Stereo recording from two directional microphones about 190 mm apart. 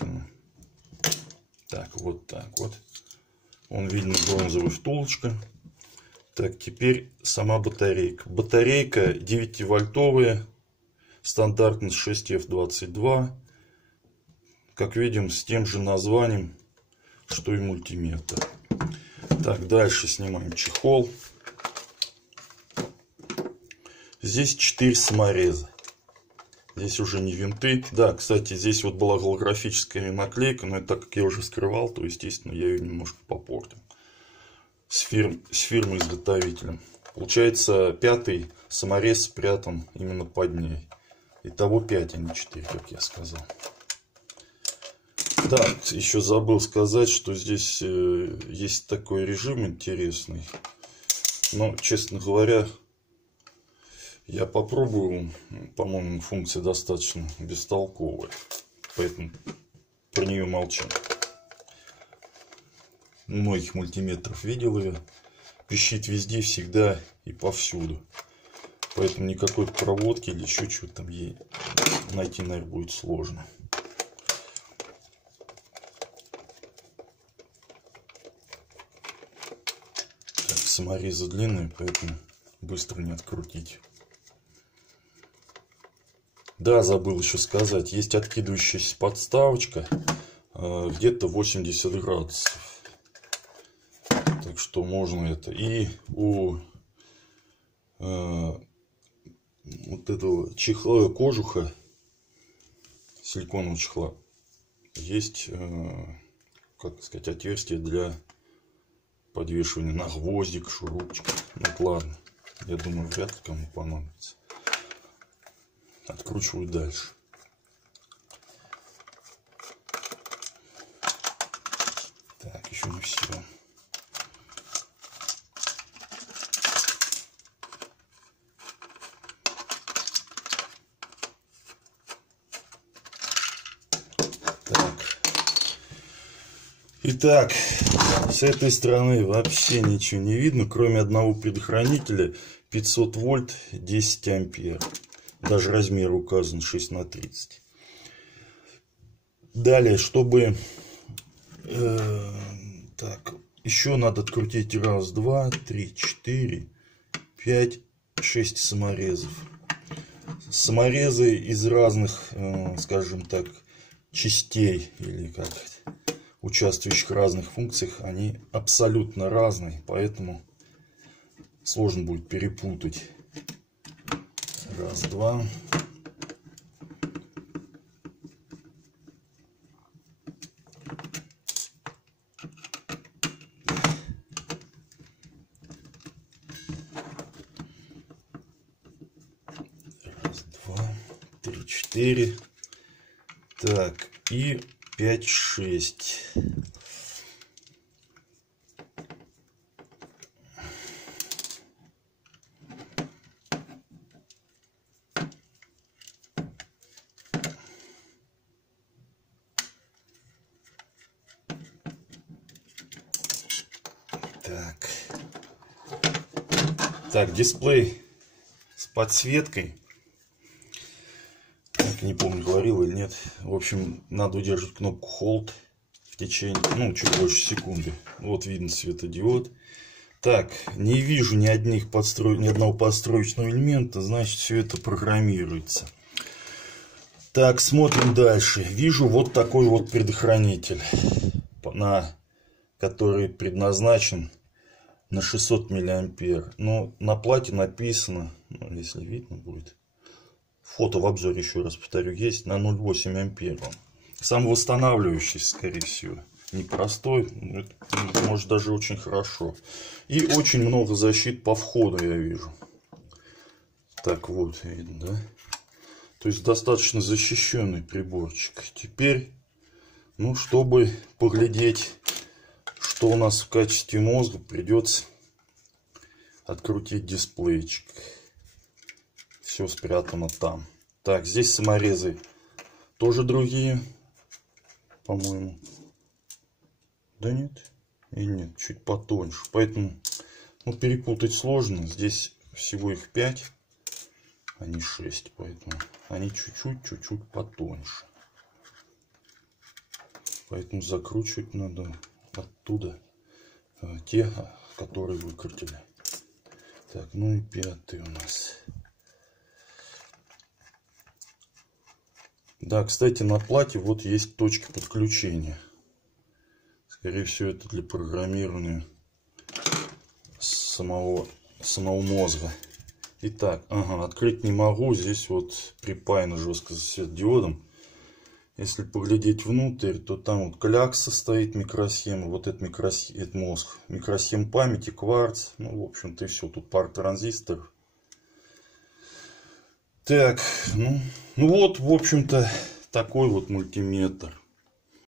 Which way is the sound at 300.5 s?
25° right (ahead or behind).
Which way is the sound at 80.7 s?
30° right (ahead or behind).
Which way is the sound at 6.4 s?
45° right (ahead or behind).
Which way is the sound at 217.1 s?
40° right (ahead or behind).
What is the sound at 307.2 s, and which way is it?
Speech, 20° right (ahead or behind).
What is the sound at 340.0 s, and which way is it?
Speech, 30° right (ahead or behind).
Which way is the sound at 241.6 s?
25° right (ahead or behind).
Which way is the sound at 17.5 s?
40° right (ahead or behind).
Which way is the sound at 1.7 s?
45° right (ahead or behind).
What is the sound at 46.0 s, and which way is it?
Speech, 35° right (ahead or behind).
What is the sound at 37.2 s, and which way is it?
Speech, 30° right (ahead or behind).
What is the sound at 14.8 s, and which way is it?
Speech, 40° right (ahead or behind).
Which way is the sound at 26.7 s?
35° right (ahead or behind).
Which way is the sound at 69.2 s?
30° right (ahead or behind).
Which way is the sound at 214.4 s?
35° right (ahead or behind).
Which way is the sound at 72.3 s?
30° right (ahead or behind).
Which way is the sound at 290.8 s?
25° right (ahead or behind).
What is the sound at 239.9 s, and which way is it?
Speech, 30° right (ahead or behind).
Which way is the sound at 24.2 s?
35° right (ahead or behind).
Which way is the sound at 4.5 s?
40° right (ahead or behind).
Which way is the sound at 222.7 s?
35° right (ahead or behind).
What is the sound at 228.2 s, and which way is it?
Speech, 30° right (ahead or behind).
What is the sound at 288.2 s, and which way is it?
Speech, 20° right (ahead or behind).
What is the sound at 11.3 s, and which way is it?
Speech, 40° right (ahead or behind).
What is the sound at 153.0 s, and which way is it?
Speech, 40° right (ahead or behind).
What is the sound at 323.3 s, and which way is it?
Speech, 25° right (ahead or behind).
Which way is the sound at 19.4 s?
40° right (ahead or behind).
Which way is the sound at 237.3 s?
40° right (ahead or behind).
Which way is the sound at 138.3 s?
35° right (ahead or behind).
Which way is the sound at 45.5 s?
30° right (ahead or behind).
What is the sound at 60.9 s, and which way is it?
Typing, 10° left (ahead or behind).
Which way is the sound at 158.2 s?
40° right (ahead or behind).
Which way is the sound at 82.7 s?
35° right (ahead or behind).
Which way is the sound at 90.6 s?
30° right (ahead or behind).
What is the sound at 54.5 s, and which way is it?
Speech, 35° right (ahead or behind).